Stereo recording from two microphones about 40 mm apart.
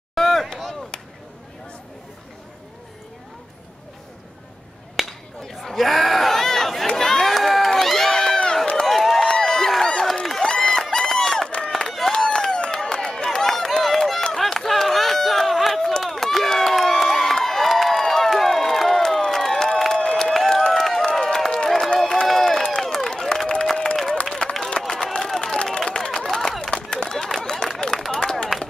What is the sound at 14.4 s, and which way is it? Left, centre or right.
Run, centre.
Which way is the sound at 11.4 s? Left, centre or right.
Left.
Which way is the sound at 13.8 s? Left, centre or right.
Centre.